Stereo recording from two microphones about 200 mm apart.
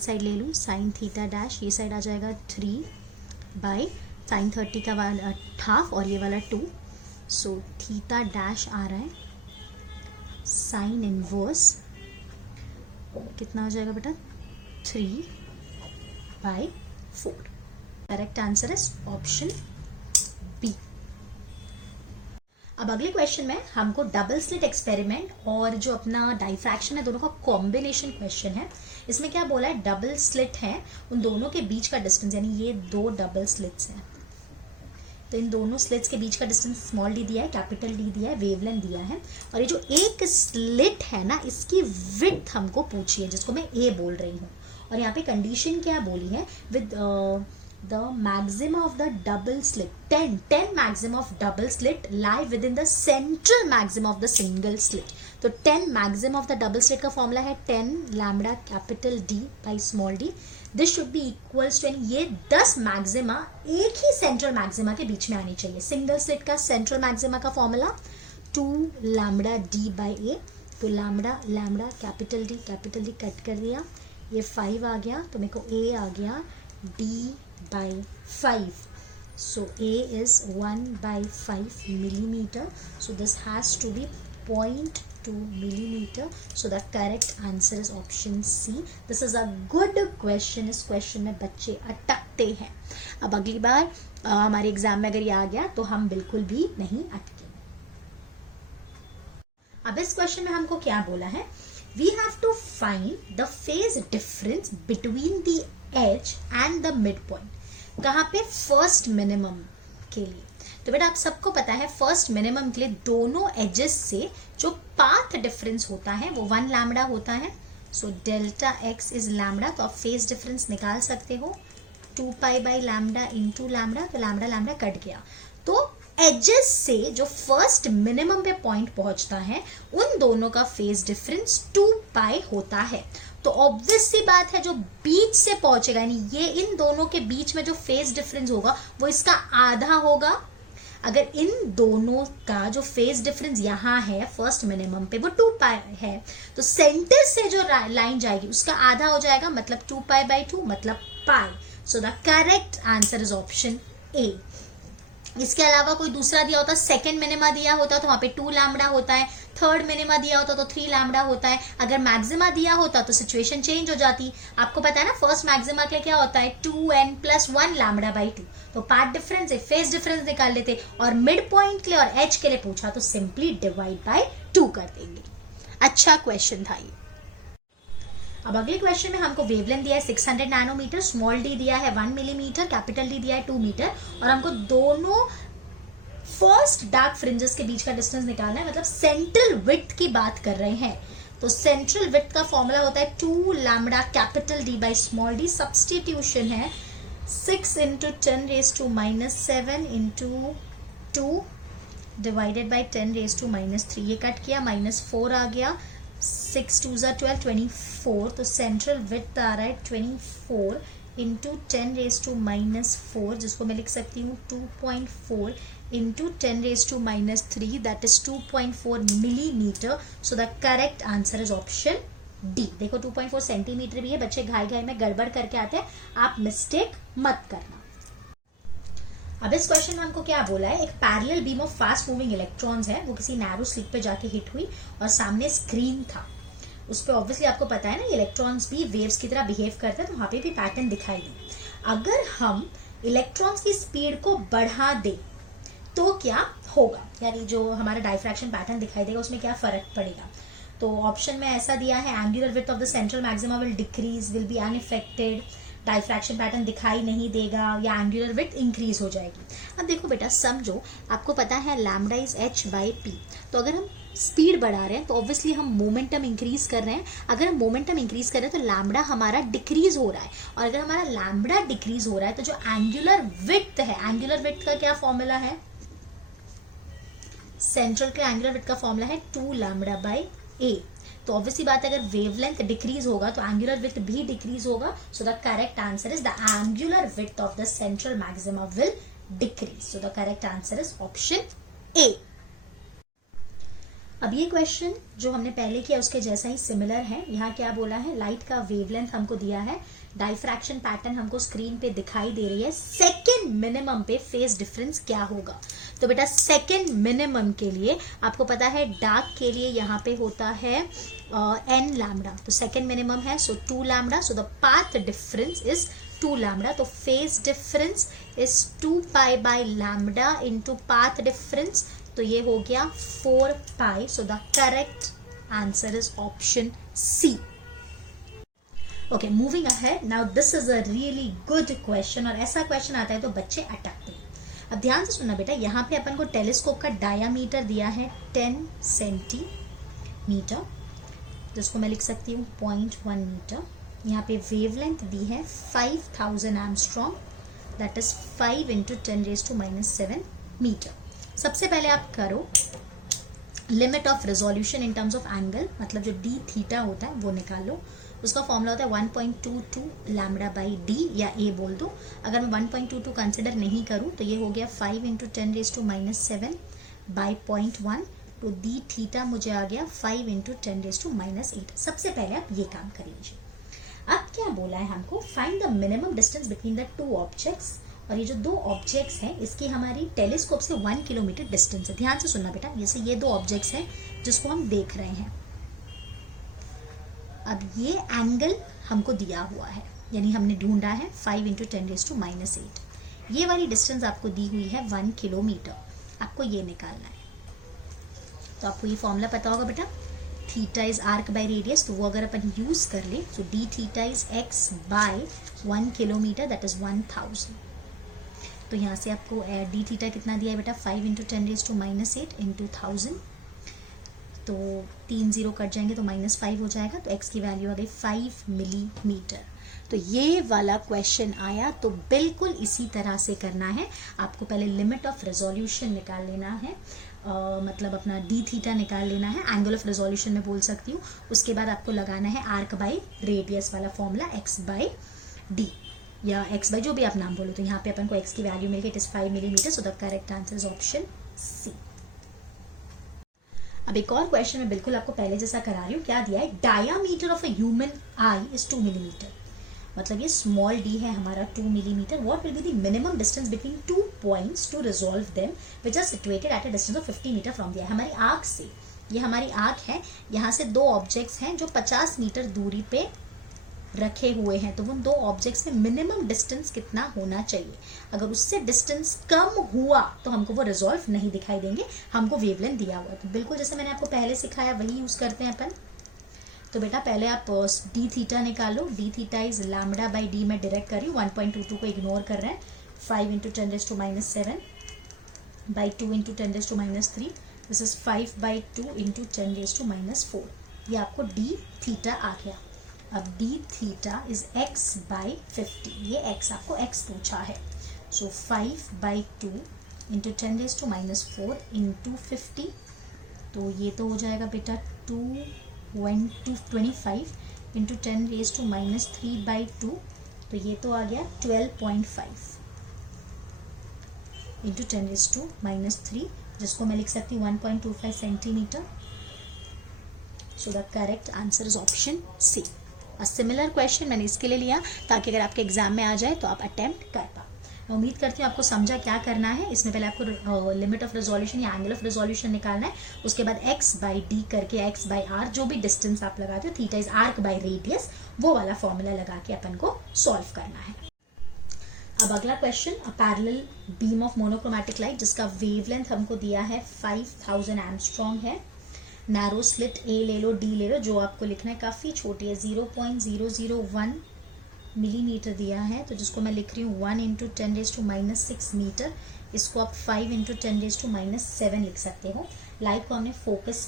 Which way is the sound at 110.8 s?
60° right (ahead or behind).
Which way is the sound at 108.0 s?
60° right (ahead or behind).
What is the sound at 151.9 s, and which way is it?
A woman's voice, 60° right (ahead or behind).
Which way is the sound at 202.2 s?
60° right (ahead or behind).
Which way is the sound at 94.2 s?
55° right (ahead or behind).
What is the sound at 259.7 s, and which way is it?
A woman's voice, 60° right (ahead or behind).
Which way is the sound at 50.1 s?
60° right (ahead or behind).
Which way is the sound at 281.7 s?
60° right (ahead or behind).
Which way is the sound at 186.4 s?
65° right (ahead or behind).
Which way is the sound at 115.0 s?
60° right (ahead or behind).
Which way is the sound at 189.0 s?
60° right (ahead or behind).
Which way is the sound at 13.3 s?
60° right (ahead or behind).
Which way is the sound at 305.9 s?
60° right (ahead or behind).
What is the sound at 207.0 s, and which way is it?
A woman's voice, 60° right (ahead or behind).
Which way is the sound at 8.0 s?
60° right (ahead or behind).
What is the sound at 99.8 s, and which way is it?
A woman's voice, 60° right (ahead or behind).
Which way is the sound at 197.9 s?
65° right (ahead or behind).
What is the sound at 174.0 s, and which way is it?
A woman's voice, 50° right (ahead or behind).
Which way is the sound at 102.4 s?
60° right (ahead or behind).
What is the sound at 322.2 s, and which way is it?
Speech, 60° right (ahead or behind).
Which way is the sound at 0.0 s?
65° right (ahead or behind).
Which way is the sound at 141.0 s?
60° right (ahead or behind).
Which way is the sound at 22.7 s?
60° right (ahead or behind).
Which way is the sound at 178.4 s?
60° right (ahead or behind).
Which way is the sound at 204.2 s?
65° right (ahead or behind).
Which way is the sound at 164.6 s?
60° right (ahead or behind).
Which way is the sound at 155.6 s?
60° right (ahead or behind).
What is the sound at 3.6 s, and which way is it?
A woman's voice, 65° right (ahead or behind).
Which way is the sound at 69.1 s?
65° right (ahead or behind).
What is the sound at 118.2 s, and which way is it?
A woman's voice, 60° right (ahead or behind).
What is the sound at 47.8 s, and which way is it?
A woman's voice, 60° right (ahead or behind).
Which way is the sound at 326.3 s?
50° right (ahead or behind).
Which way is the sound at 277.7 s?
65° right (ahead or behind).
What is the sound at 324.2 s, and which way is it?
Speech, 60° right (ahead or behind).